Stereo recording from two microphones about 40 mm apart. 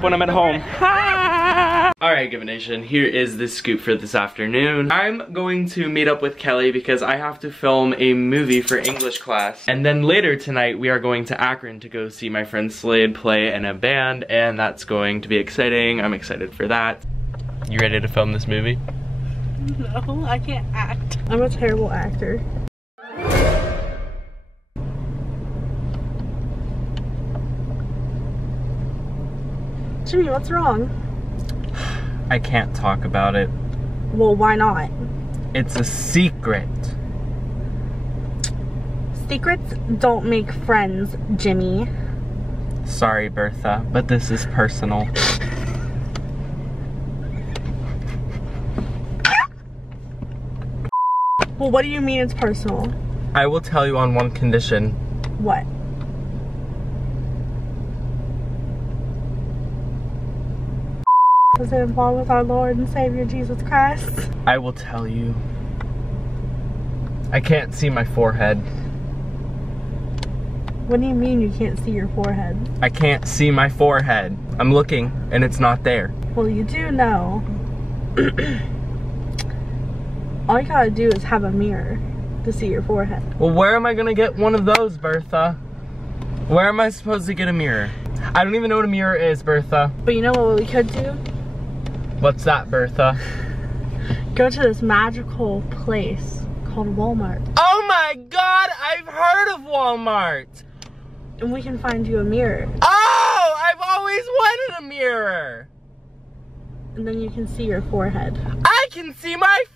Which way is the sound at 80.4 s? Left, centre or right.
Centre.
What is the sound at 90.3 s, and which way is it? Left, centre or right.
Speech, centre.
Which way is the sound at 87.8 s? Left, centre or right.
Centre.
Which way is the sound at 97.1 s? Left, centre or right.
Centre.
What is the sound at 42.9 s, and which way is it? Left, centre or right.
Speech, centre.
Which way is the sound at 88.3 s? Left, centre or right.
Centre.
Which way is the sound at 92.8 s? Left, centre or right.
Centre.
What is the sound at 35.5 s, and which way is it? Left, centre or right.
Speech, centre.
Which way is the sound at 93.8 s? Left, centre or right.
Centre.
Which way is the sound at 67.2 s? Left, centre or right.
Centre.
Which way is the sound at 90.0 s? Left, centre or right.
Centre.